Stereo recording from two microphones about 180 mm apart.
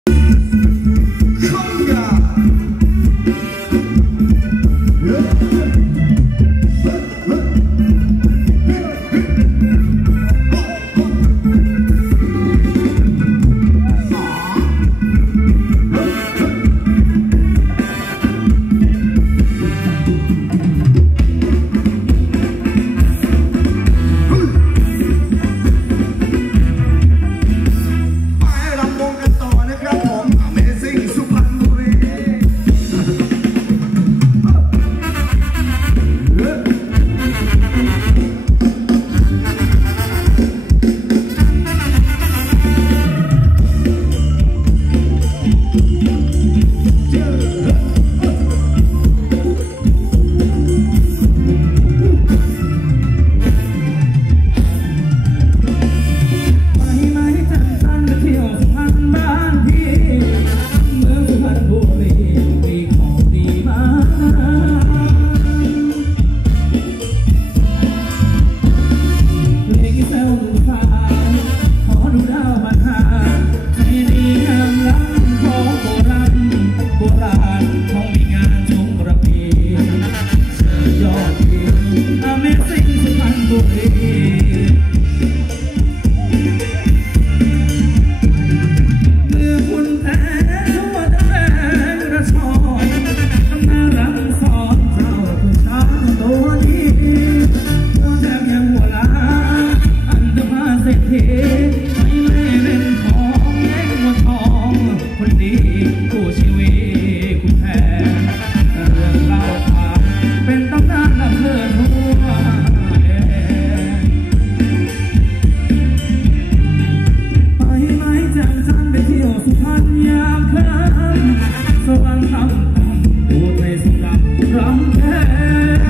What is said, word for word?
สว่างทำ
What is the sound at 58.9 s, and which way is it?
Music, 15° left (ahead or behind).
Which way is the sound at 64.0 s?
30° left (ahead or behind).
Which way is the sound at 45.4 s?
5° right (ahead or behind).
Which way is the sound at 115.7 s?
10° left (ahead or behind).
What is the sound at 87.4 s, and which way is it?
Music, centre (ahead or behind).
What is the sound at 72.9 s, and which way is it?
Music, 15° left (ahead or behind).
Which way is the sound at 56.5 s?
5° right (ahead or behind).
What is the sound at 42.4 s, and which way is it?
Music, 10° right (ahead or behind).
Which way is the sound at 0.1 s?
15° right (ahead or behind).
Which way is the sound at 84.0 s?
Centre (ahead or behind).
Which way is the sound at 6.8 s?
15° right (ahead or behind).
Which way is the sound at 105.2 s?
Centre (ahead or behind).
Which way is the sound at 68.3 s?
25° left (ahead or behind).